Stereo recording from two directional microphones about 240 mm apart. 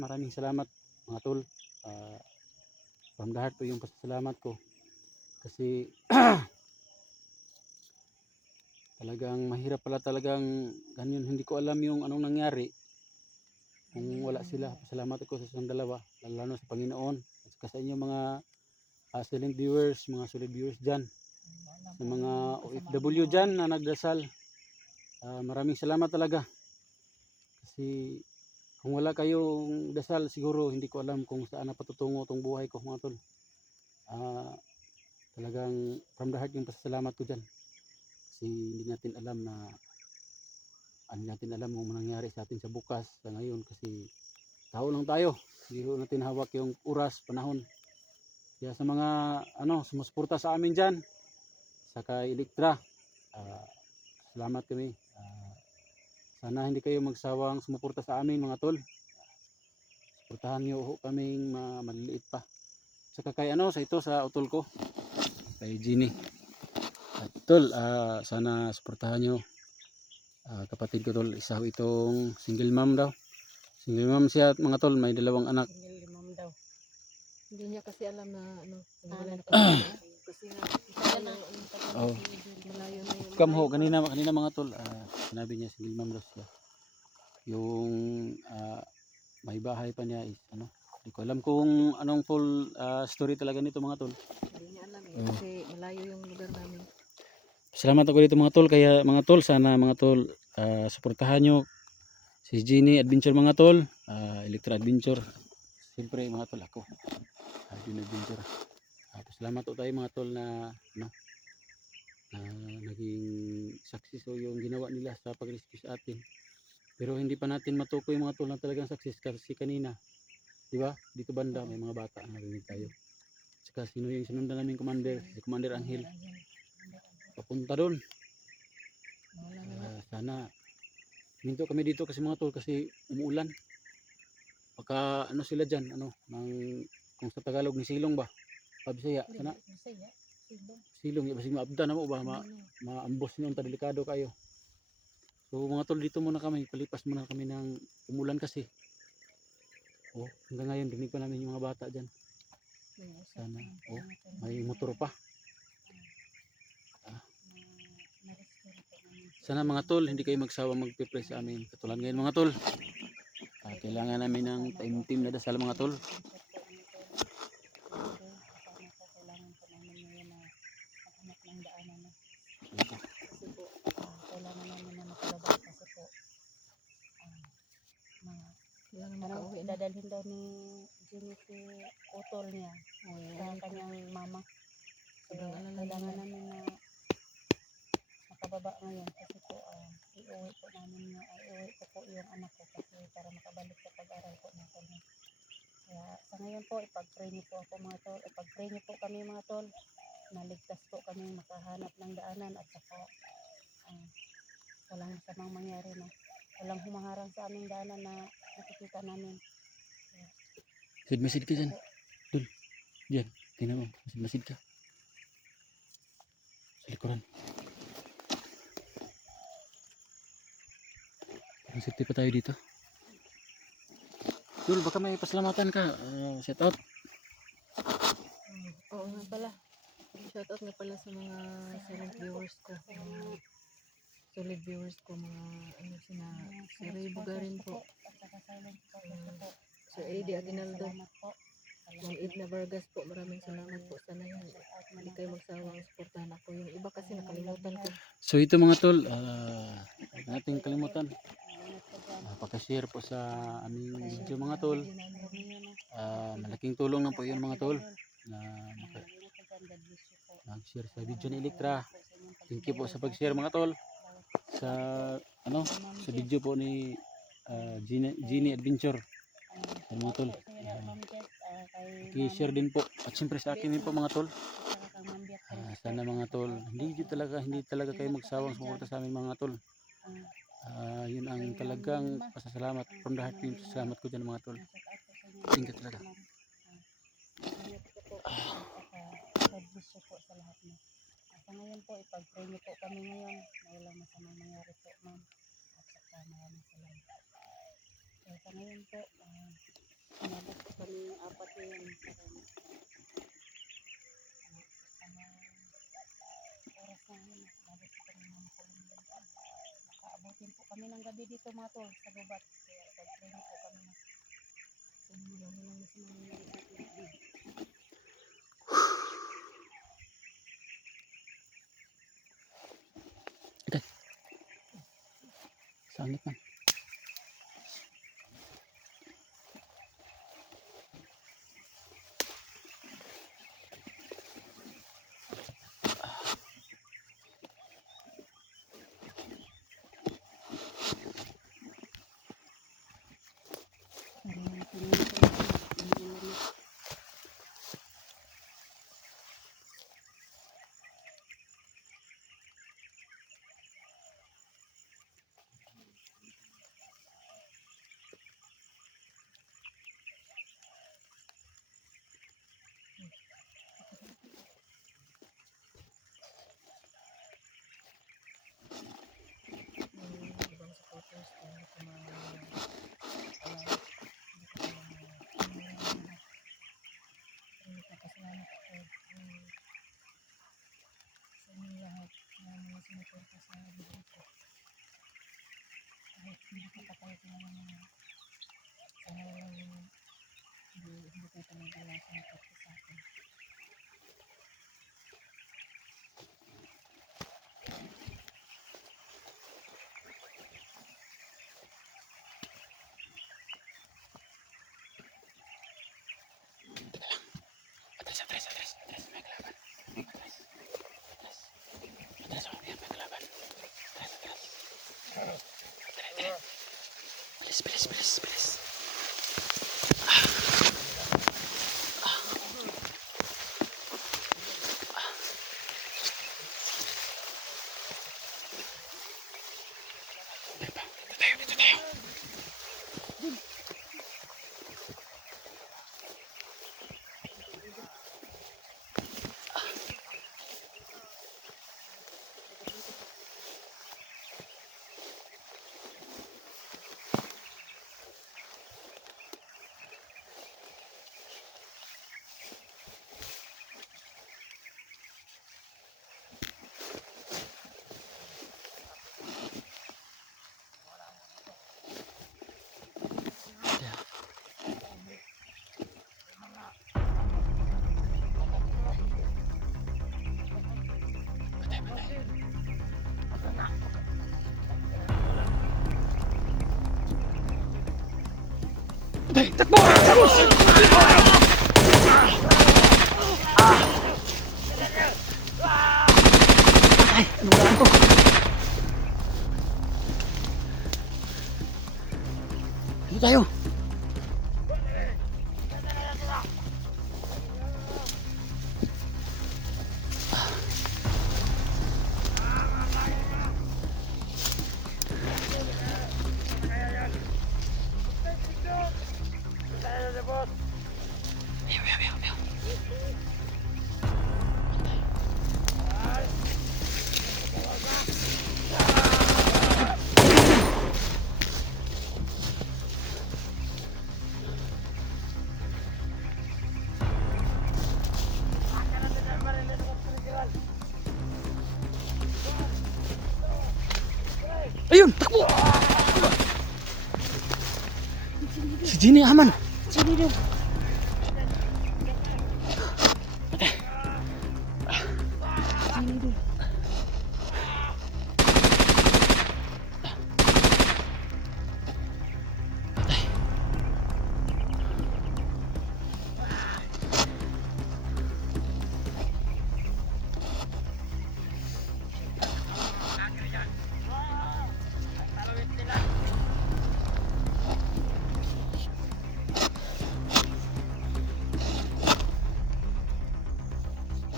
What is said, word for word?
Maraming salamat mga tol. Uh, from the heart po yung pasasalamat ko. Kasi talagang mahirap pala talagang ganyan. Hindi ko alam yung anong nangyari kung wala sila. Salamat ako sa isang dalawa, lalo sa Panginoon at sa inyo mga uh, silent viewers, mga solid viewers dyan, sa mga O F W dyan na nagdasal. Uh, maraming salamat talaga. Kasi kung wala kayong dasal, siguro hindi ko alam kung saan na patutungo itong buhay ko mga tol. Uh, talagang from the heart yung pasasalamat ko dyan. Kasi hindi natin alam na hindi natin alam kung mangyari sa atin sa bukas, sa ngayon. Kasi tao lang tayo. Hindi natin hawak yung oras, panahon. Kaya sa mga ano, sumusuporta sa amin dyan, sa kay Elektra, uh, salamat kami. Uh, Sana hindi kayo magsawang sumuporta sa amin mga tol. Suportahan niyo kaming uh, maliliit pa. Saka kay ano, sa ito sa utol ko, kay Ginny. At tol, uh, sana suportahan niyo. Uh, kapatid ko tol, isa itong single mom daw. Single mom siya mga tol, may dalawang anak. Single mom daw. Hindi niya kasi alam na ano, wala na pa. Kasi nga oh. Come ho, kanina, kanina mga tol, uh, sinabi niya single mom daw siya. Yung uh, may bahay pa niya is ano, hindi ko alam kung anong full uh, story talaga nito mga tol. Hindi niya alam eh, oh. Kasi malayo yung lugar namin. Salamat ako dito mga tol, kaya mga tol, sana mga tol uh, suportahan nyo si Ginny Adventure mga tol, uh, Elektra Adventure. Siyempre mga tol ako, uh, Ginny Adventure. Uh, salamat po tayo mga tol na no, uh, naging success o yung ginawa nila sa pag-rescue sa atin. Pero hindi pa natin matukoy mga tol na talagang success kasi kanina, di ba? Dito banda may mga bata na narinig tayo. Saka sino yung sinundan namin commander, si Commander Angel. Papunta doon. Uh, sana minto kami dito kasi mga tol kasi umuulan. Pagka ano sila diyan, ano, ng kung sa Tagalog ni silong ba? Pabisaya sana. Silong. Silong, ya basig maabda na mo ba ma maambos niyo ta delikado kayo. So mga tol dito muna kami, palipas muna kami ng umulan kasi. Oh, hanggang ngayon dinig pa namin yung mga bata diyan. Sana oh, may motor pa. Sana mga tol, hindi kayo magsawa magpe-pray sa amin. Katulad ngayon mga tol. Uh, kailangan namin ng time team na dasal mga tol. Dadalhin daw ni Ginny si utol niya sa kanyang mama. So, kailangan namin na makababa ngayon kasi po uh, iuwi po namin yung, uh, iuwi ko po yung anak ko kasi para makabalik sa pag-aral po natin. Kaya sa ngayon po ipag-pray niyo po ako mga tol, ipag-pray niyo po kami mga tol na ligtas po kami makahanap ng daanan at saka uh, walang samang mangyari na walang humaharang sa aming daanan na nakikita namin. Sid masid ka dyan. Dul. Diyan. Tingnan mo. Masid masid ka. Sa likuran. Parang safety pa tayo dito. Dul, baka may pasalamatan ka. Uh, shout out. Um, oo nga pala. Shout out nga pala sa mga silent viewers ko. Uh, solid viewers ko. Mga ano sina si Ray Bugarin po. Uh, Sir Eddie Aguinaldo, Ma'am Edna Vargas po, maraming salamat po. Sana hindi kayo magsawang suportahan ako. Yung iba kasi nakalimutan ko. So ito mga tol, uh, nating kalimutan. Uh, Pagka-share po sa aming video mga tol. Uh, malaking tulong na po yun mga tol. Na mag-share sa video ni Elektra. Thank you po sa pag-share mga tol. Sa ano sa video po ni uh, Ginny, Ginny Adventure. Ay, mga tol, uh, i-share din po at siyempre sa akin din po mga tol. Uh, sana mga tol, hindi talaga hindi talaga kayo magsawang suporta sa amin mga tol. Uh, yun ang talagang pasasalamat from the heart, yung pasasalamat ko dyan mga tol. Tingkat talaga. Sa ngayon po, ipag-pray niyo po kami ngayon na walang masamang mangyari po, ma'am. At saka maraming salamat. So sa ngayon po, uh, umabot po kami yung apat yun. Ano, oras na yun, umabot po kami ng Makulinding. Nakaabutin po kami ng gabi dito mga tol, sa gubat. Kaya pag-training po kami na. So nalahin lang na sinunod natin. Sangit man. Sumuporta sa video ko. Kahit hindi ko patay ko naman sana lang yung hindi, hindi ko ito nagala sa napapit sa akin. Atras, atras, atras, atras, may kalaban. Atras, atras, atras, oh, yan, may kalaban. Atras, atras. Atras, atras. Bilis, bilis, bilis, bilis. Ah. Ah. Ah. Dito tayo, dito tayo. Hey, takbo! Ay, ano ba ako? Dito tayo! Ayun, takbo! Si Jenny aman. Sini dong. Sini dong.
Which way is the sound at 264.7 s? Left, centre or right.
Centre.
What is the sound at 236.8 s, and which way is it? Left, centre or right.
Speech, centre.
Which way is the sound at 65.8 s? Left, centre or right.
Left.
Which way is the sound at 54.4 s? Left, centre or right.
Centre.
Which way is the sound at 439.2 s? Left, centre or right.
Centre.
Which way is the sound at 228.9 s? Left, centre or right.
Centre.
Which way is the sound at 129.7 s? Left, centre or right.
Centre.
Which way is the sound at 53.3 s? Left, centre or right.
Centre.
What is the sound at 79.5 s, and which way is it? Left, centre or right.
Speech, left.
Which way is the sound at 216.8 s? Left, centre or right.
Left.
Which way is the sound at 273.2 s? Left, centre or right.
Centre.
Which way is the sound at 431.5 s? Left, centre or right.
Right.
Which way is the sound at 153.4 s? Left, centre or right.
Centre.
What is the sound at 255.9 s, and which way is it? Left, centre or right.
Speech, centre.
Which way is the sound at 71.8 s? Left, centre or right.
Centre.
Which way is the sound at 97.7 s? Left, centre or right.
Left.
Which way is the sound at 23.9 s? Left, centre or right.
Centre.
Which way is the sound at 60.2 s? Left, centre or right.
Centre.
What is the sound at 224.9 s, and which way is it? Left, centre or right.
Speech, centre.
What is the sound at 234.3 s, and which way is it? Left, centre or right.
Speech, centre.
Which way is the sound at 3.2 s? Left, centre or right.
Centre.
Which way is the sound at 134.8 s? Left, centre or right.
Centre.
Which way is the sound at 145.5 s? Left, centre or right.
Centre.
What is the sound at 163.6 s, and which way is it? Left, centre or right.
Speech, left.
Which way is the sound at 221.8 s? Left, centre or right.
Left.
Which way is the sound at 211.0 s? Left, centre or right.
Left.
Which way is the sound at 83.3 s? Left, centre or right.
Left.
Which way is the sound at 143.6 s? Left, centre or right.
Centre.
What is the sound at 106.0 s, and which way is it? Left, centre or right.
Speech, centre.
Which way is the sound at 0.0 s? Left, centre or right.
Centre.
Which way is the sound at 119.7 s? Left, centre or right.
Centre.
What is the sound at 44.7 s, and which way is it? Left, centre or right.
Speech, centre.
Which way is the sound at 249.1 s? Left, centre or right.
Left.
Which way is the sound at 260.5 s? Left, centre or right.
Centre.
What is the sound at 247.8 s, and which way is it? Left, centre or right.
Speech, left.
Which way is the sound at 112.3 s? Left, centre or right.
Centre.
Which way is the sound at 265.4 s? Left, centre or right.
Left.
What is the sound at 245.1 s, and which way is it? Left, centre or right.
Speech, centre.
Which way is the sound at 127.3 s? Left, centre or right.
Centre.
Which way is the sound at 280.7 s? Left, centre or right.
Centre.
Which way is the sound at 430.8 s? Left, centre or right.
Centre.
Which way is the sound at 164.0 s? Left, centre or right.
Centre.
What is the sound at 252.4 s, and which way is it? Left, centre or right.
Speech, centre.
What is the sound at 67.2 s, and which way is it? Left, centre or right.
Speech, centre.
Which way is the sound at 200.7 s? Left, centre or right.
Centre.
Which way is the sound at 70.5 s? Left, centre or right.
Centre.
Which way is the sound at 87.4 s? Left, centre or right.
Centre.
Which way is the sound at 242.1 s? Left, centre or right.
Centre.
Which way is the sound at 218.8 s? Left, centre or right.
Left.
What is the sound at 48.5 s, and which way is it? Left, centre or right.
Speech, centre.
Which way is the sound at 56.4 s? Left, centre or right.
Centre.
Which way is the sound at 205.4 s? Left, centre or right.
Centre.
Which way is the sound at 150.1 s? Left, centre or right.
Centre.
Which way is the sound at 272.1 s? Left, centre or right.
Left.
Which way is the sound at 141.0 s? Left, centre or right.
Centre.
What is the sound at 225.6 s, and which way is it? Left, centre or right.
Speech, left.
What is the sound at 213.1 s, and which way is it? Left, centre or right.
Speech, left.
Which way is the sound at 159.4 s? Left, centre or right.
Centre.